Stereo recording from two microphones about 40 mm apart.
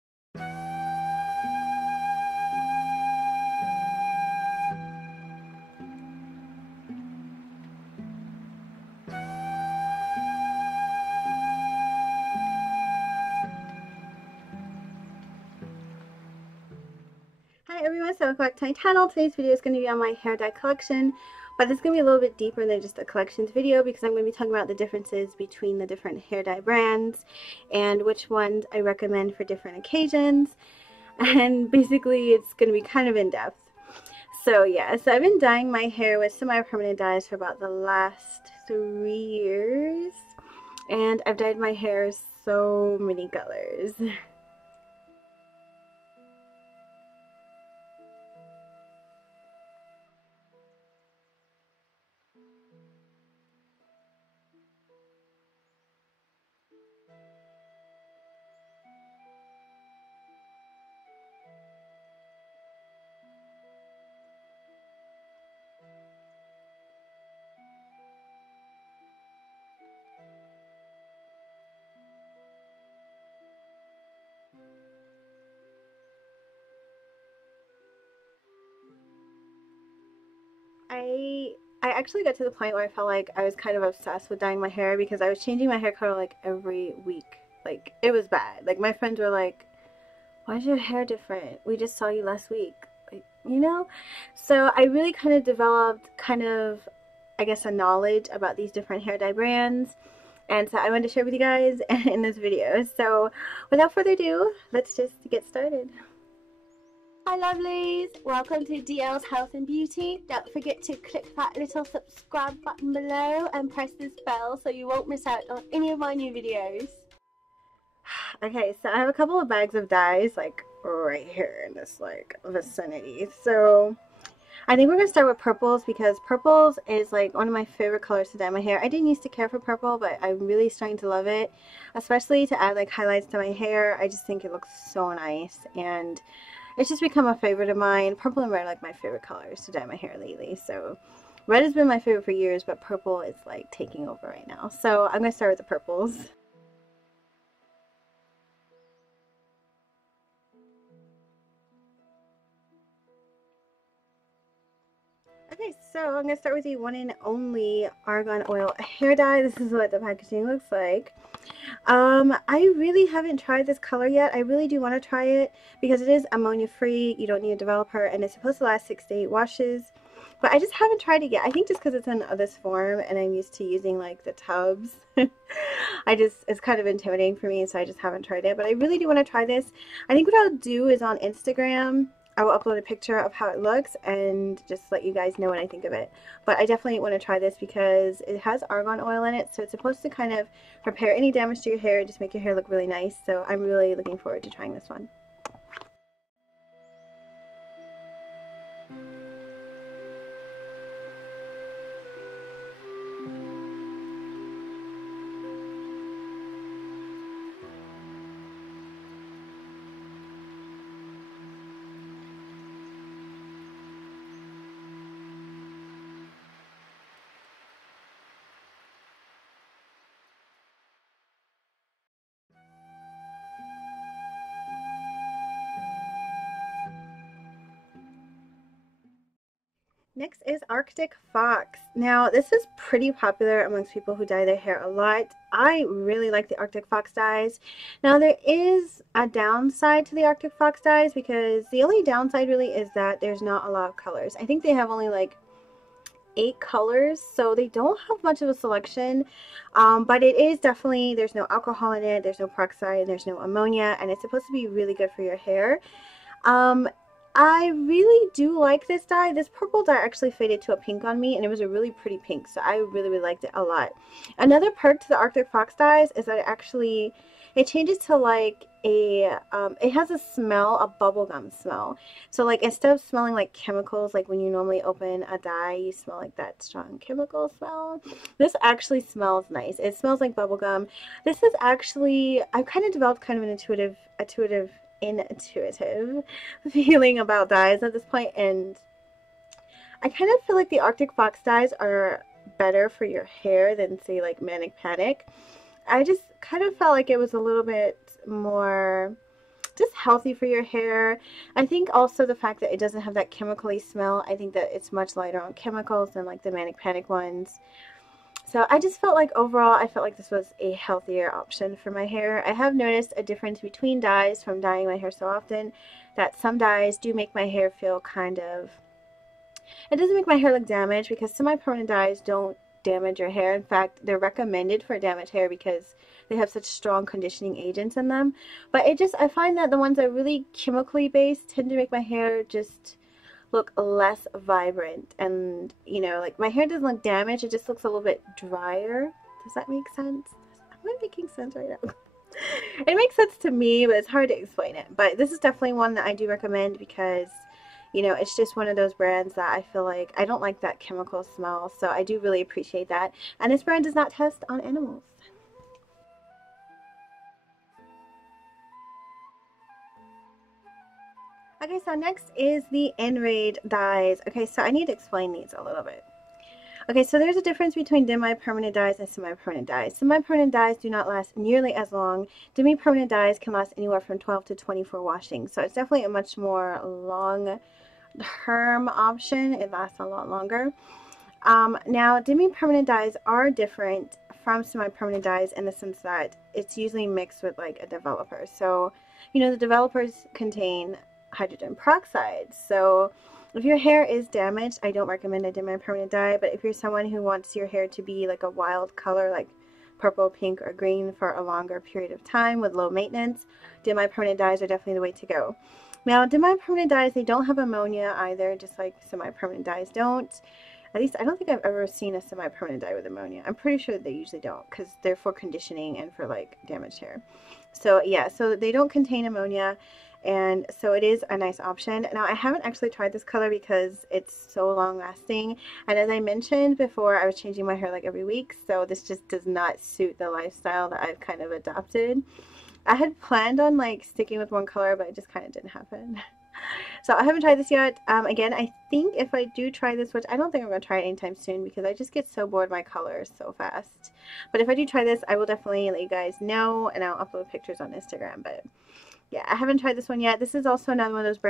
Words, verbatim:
Hi everyone, so welcome back to my channel. Today's video is going to be on my hair dye collection, but it's going to be a little bit deeper than just a collections video because I'm going to be talking about the differences between the different hair dye brands and which ones I recommend for different occasions, and basically it's going to be kind of in-depth. So yeah, so I've been dyeing my hair with semi-permanent dyes for about the last three years, and I've dyed my hair so many colors. I I actually got to the point where I felt like I was kind of obsessed with dyeing my hair because I was changing my hair color like every week. Like, it was bad. Like, my friends were like, why is your hair different? We just saw you last week. Like, you know? So I really kind of developed kind of, I guess, a knowledge about these different hair dye brands. And so I wanted to share with you guys in this video. So without further ado, let's just get started. Hi lovelies, welcome to D L's Health and Beauty. Don't forget to click that little subscribe button below and press this bell so you won't miss out on any of my new videos. Okay, so I have a couple of bags of dyes like right here in this like vicinity. So I think we're going to start with purples because purples is like one of my favorite colors to dye my hair. I didn't used to care for purple, but I'm really starting to love it, especially to add like highlights to my hair. I just think it looks so nice, and it's just become a favorite of mine. Purple and red are like my favorite colors to dye my hair lately. So red has been my favorite for years, but purple is like taking over right now. So I'm going to start with the purples. Okay, so I'm going to start with the one and only Argan Oil hair dye. This is what the packaging looks like. Um, I really haven't tried this color yet. I really do want to try it because it is ammonia free. You don't need a developer, and it's supposed to last six to eight washes. But I just haven't tried it yet. I think just because it's in this form and I'm used to using like the tubs. I just, it's kind of intimidating for me, so I just haven't tried it. But I really do want to try this. I think what I'll do is on Instagram, I will upload a picture of how it looks and just let you guys know what I think of it. But I definitely want to try this because it has argan oil in it, so it's supposed to kind of repair any damage to your hair and just make your hair look really nice. So I'm really looking forward to trying this one. Next is Arctic Fox. Now this is pretty popular amongst people who dye their hair a lot. I really like the Arctic Fox dyes. Now there is a downside to the Arctic Fox dyes, because the only downside really is that there's not a lot of colors. I think they have only like eight colors, so they don't have much of a selection, um, but it is definitely, there's no alcohol in it, there's no peroxide, there's no ammonia, and it's supposed to be really good for your hair. Um, I really do like this dye. This purple dye actually faded to a pink on me, and it was a really pretty pink, so I really, really liked it a lot. Another perk to the Arctic Fox dyes is that it actually, it changes to like a, um, it has a smell, a bubblegum smell. So like instead of smelling like chemicals, like when you normally open a dye, you smell like that strong chemical smell. This actually smells nice. It smells like bubblegum. This is actually, I've kind of developed kind of an intuitive, intuitive, intuitive feeling about dyes at this point, and I kind of feel like the Arctic Fox dyes are better for your hair than say like Manic Panic. I just kind of felt like it was a little bit more just healthy for your hair. I think also the fact that it doesn't have that chemically smell, I think that it's much lighter on chemicals than like the Manic Panic ones. So I just felt like overall, I felt like this was a healthier option for my hair. I have noticed a difference between dyes from dyeing my hair so often, that some dyes do make my hair feel kind of, it doesn't make my hair look damaged, because semi-permanent dyes don't damage your hair. In fact, they're recommended for damaged hair because they have such strong conditioning agents in them. But it just, I find that the ones that are really chemically based tend to make my hair just look less vibrant, and you know, like my hair doesn't look damaged, it just looks a little bit drier. Does that make sense? Am I making sense right now? It makes sense to me, but it's hard to explain it. But this is definitely one that I do recommend, because you know, it's just one of those brands that I feel like I don't like that chemical smell, so I do really appreciate that. And this brand does not test on animals. Okay, so next is the Enraid dyes. Okay, so I need to explain these a little bit. Okay, so there's a difference between demi-permanent dyes and semi-permanent dyes. Semi-permanent dyes do not last nearly as long. Demi-permanent dyes can last anywhere from twelve to twenty-four washings. So it's definitely a much more long-term option. It lasts a lot longer. Um, now, demi-permanent dyes are different from semi-permanent dyes in the sense that it's usually mixed with like a developer. So, you know, the developers contain hydrogen peroxide. So if your hair is damaged, I don't recommend a demi-permanent dye, but if you're someone who wants your hair to be like a wild color, like purple, pink, or green for a longer period of time with low maintenance, demi-permanent dyes are definitely the way to go. Now, demi-permanent dyes, they don't have ammonia either, just like semi-permanent dyes don't. At least, I don't think I've ever seen a semi-permanent dye with ammonia. I'm pretty sure they usually don't, because they're for conditioning and for like damaged hair. So yeah, so they don't contain ammonia, and so it is a nice option. Now, I haven't actually tried this color because it's so long lasting, and as I mentioned before, I was changing my hair like every week, so this just does not suit the lifestyle that I've kind of adopted. I had planned on like sticking with one color, but it just kind of didn't happen. So I haven't tried this yet. Um, again, I think if I do try this, which I don't think I'm going to try it anytime soon because I just get so bored of my colors so fast. But if I do try this, I will definitely let you guys know, and I'll upload pictures on Instagram. But yeah, I haven't tried this one yet. This is also another one of those brands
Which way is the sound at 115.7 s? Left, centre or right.
Centre.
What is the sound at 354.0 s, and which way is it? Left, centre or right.
A woman's voice, right.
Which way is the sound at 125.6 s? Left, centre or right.
Centre.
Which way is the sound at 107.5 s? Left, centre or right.
Centre.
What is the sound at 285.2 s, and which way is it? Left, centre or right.
Speech, centre.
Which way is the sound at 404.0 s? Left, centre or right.
Right.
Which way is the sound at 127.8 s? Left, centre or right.
Centre.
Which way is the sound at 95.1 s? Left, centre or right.
Right.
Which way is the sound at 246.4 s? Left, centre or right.
Centre.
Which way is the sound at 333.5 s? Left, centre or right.
Centre.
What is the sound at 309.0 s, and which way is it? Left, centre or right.
A woman's voice, centre.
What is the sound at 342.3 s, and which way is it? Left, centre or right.
Speech, right.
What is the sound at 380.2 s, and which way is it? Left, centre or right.
Speech, right.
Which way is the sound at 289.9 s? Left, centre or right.
Centre.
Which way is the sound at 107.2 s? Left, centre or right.
Right.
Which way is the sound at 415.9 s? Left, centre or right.
Centre.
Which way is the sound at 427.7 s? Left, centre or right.
Centre.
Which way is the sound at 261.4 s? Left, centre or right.
Centre.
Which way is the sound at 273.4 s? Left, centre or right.
Centre.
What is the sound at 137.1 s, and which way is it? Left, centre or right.
Speech, centre.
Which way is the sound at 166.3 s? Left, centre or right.
Centre.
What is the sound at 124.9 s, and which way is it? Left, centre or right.
A woman's voice, right.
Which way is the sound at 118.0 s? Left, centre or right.
Right.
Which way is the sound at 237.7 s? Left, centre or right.
Centre.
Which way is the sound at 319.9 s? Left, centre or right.
Centre.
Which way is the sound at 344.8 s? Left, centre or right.
Centre.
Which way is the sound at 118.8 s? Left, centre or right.
Right.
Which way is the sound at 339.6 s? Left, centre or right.
Centre.